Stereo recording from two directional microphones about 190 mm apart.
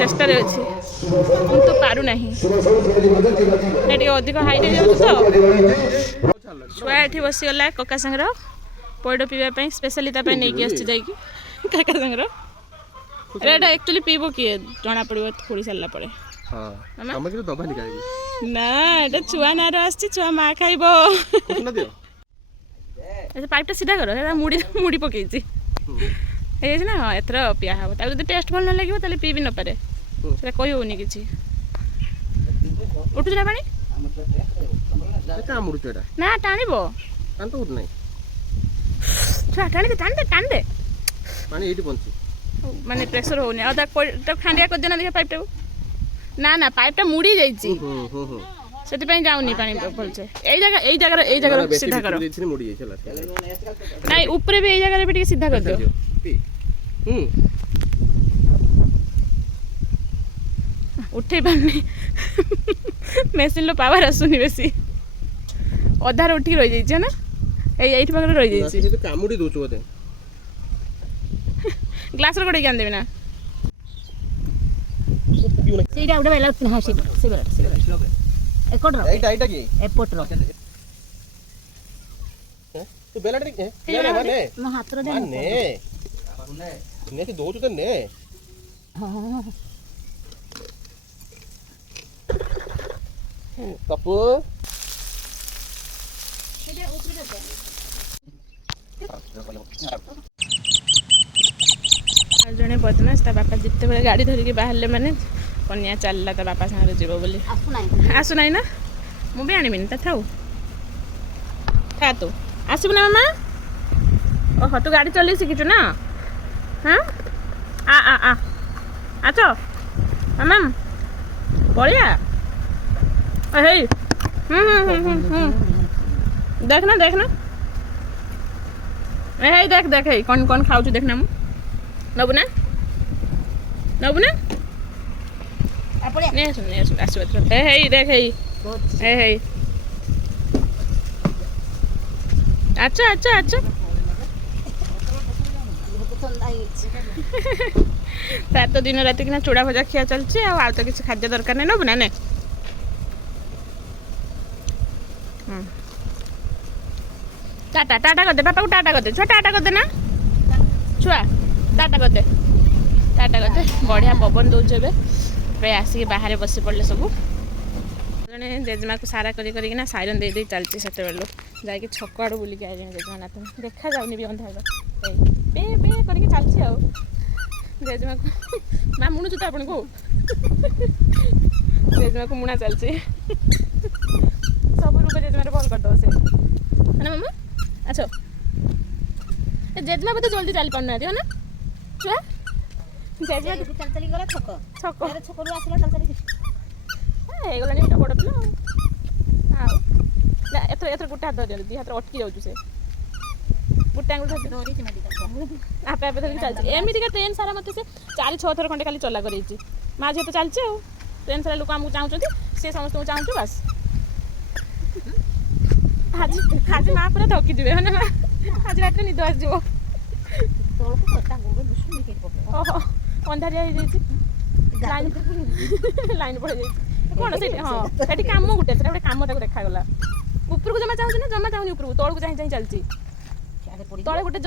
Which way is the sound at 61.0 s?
5° right (ahead or behind).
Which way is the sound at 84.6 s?
30° right (ahead or behind).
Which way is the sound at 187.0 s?
20° right (ahead or behind).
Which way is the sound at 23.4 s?
10° right (ahead or behind).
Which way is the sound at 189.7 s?
20° right (ahead or behind).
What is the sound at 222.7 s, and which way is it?
Speech, 15° right (ahead or behind).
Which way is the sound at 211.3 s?
15° right (ahead or behind).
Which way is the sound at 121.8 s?
10° right (ahead or behind).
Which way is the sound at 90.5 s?
25° right (ahead or behind).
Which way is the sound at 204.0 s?
15° right (ahead or behind).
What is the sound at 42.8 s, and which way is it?
Speech, 15° right (ahead or behind).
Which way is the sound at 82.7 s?
45° right (ahead or behind).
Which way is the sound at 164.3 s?
15° right (ahead or behind).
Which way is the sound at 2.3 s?
40° left (ahead or behind).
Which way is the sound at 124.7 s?
30° right (ahead or behind).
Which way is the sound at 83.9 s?
40° right (ahead or behind).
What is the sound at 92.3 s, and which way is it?
Rodents, 40° right (ahead or behind).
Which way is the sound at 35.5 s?
10° right (ahead or behind).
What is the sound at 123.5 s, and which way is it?
Speech, 10° right (ahead or behind).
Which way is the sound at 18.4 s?
35° right (ahead or behind).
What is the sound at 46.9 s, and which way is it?
A woman's voice, 20° right (ahead or behind).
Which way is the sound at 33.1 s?
Centre (ahead or behind).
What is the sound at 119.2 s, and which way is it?
Speech, 5° right (ahead or behind).